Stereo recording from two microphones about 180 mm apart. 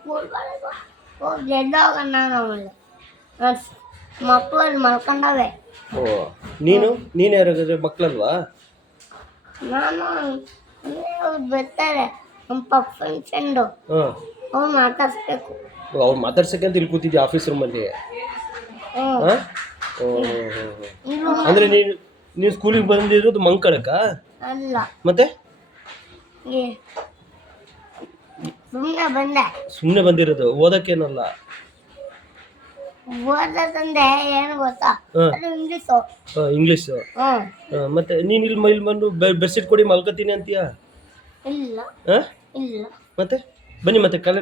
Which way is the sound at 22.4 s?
25° right (ahead or behind).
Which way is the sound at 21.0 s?
20° right (ahead or behind).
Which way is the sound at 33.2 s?
10° right (ahead or behind).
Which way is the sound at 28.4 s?
15° right (ahead or behind).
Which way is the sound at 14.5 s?
15° right (ahead or behind).